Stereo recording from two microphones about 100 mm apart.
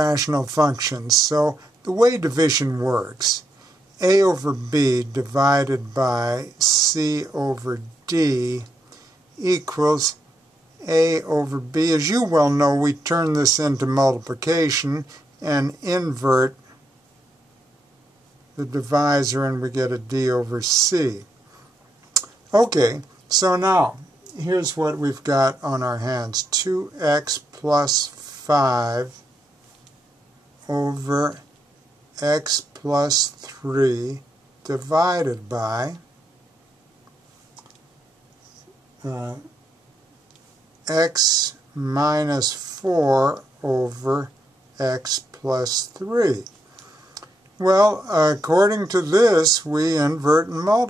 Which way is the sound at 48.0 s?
35° right (ahead or behind).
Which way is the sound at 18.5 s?
30° right (ahead or behind).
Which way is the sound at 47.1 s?
35° right (ahead or behind).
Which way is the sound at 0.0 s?
35° right (ahead or behind).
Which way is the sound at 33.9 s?
40° right (ahead or behind).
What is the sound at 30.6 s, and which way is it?
Speech, 40° right (ahead or behind).